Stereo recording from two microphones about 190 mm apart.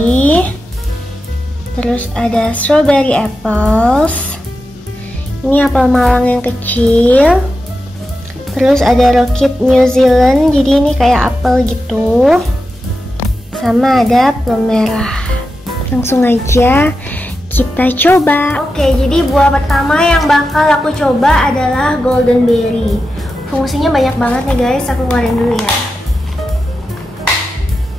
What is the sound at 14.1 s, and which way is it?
Music, centre (ahead or behind).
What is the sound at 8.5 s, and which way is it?
Music, centre (ahead or behind).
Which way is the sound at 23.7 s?
Centre (ahead or behind).